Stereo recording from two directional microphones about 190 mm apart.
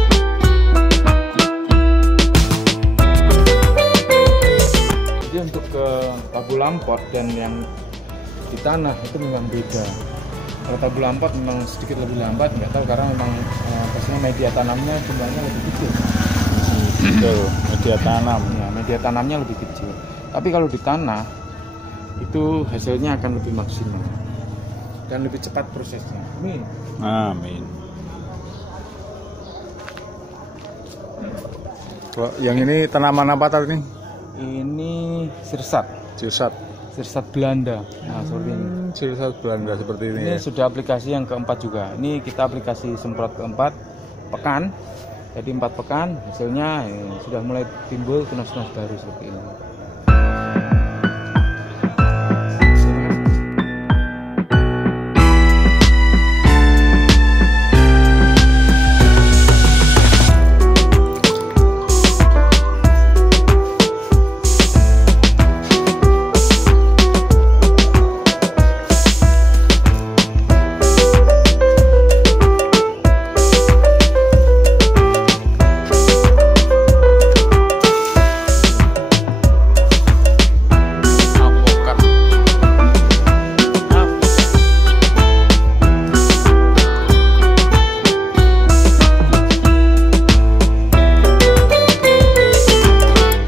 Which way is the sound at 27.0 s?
5° right (ahead or behind).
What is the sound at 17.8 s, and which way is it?
Speech, 20° right (ahead or behind).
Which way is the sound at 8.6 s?
50° right (ahead or behind).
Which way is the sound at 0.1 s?
Centre (ahead or behind).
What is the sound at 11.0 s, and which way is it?
Speech, 55° right (ahead or behind).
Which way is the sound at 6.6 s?
45° right (ahead or behind).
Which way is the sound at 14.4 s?
45° right (ahead or behind).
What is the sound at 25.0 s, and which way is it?
Speech, 60° right (ahead or behind).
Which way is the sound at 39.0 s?
20° right (ahead or behind).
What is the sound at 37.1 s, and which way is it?
A man's voice, centre (ahead or behind).